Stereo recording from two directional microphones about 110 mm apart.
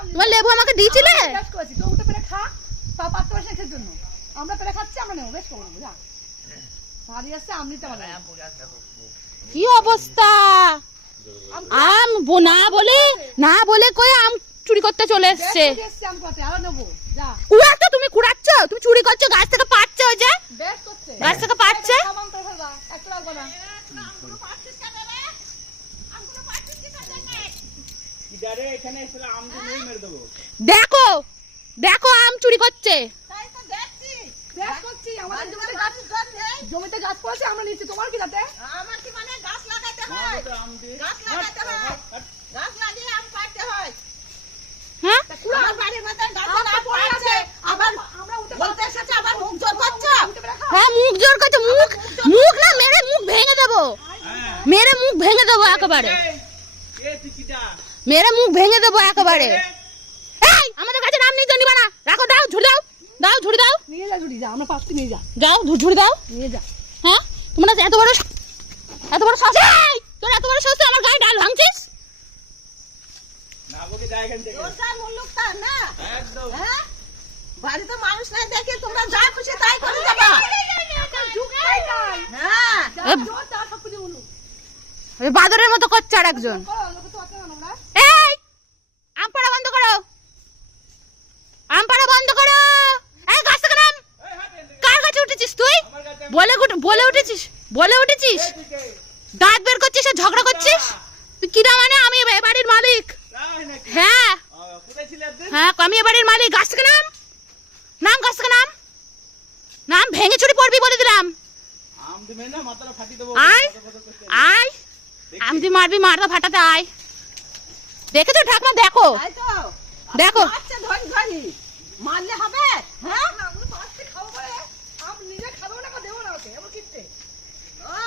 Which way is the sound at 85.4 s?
20° right (ahead or behind).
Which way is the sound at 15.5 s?
Centre (ahead or behind).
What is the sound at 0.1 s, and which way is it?
Speech, 35° right (ahead or behind).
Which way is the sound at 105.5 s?
10° right (ahead or behind).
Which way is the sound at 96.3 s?
10° left (ahead or behind).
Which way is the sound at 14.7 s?
5° right (ahead or behind).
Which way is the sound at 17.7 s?
15° right (ahead or behind).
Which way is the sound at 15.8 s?
30° right (ahead or behind).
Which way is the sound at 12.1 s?
55° right (ahead or behind).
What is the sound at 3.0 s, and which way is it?
Cricket, 20° right (ahead or behind).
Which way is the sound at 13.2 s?
30° right (ahead or behind).